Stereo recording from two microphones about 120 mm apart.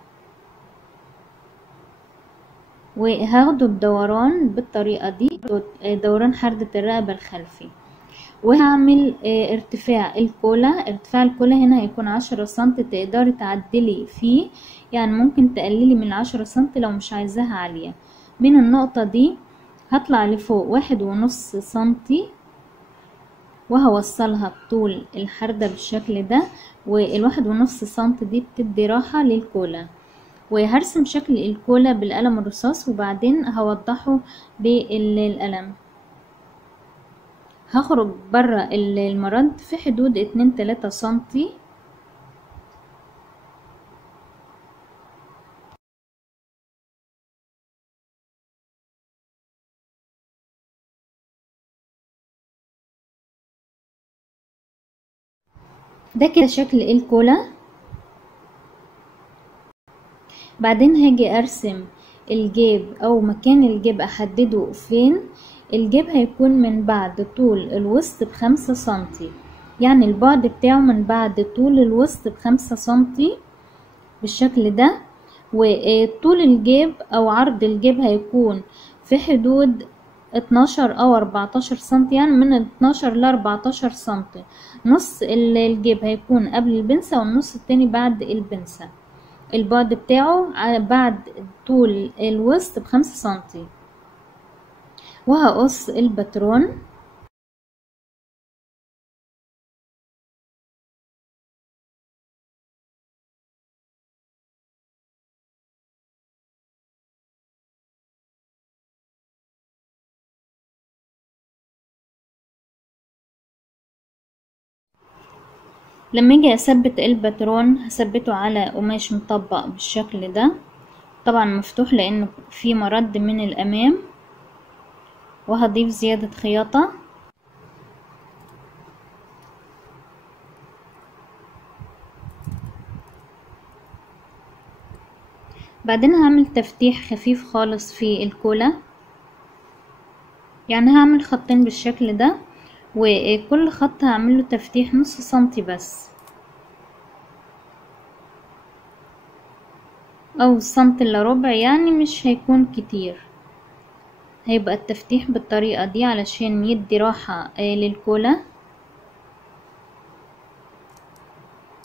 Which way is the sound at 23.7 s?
15° right (ahead or behind).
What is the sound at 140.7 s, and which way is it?
A woman's voice, centre (ahead or behind).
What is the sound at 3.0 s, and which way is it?
A woman's voice, 15° right (ahead or behind).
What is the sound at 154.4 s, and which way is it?
A woman's voice, centre (ahead or behind).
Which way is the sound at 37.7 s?
10° right (ahead or behind).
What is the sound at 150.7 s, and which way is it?
A woman's voice, centre (ahead or behind).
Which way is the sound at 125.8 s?
Centre (ahead or behind).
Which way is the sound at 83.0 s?
25° right (ahead or behind).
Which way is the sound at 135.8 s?
Centre (ahead or behind).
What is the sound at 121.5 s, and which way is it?
Speech, 10° right (ahead or behind).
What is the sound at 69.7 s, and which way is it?
A woman's voice, 20° right (ahead or behind).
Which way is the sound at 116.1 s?
Centre (ahead or behind).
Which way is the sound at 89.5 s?
20° right (ahead or behind).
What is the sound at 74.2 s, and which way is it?
A woman's voice, 25° right (ahead or behind).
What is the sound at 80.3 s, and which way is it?
A woman's voice, centre (ahead or behind).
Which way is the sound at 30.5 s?
5° right (ahead or behind).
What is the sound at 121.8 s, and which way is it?
Speech, 5° left (ahead or behind).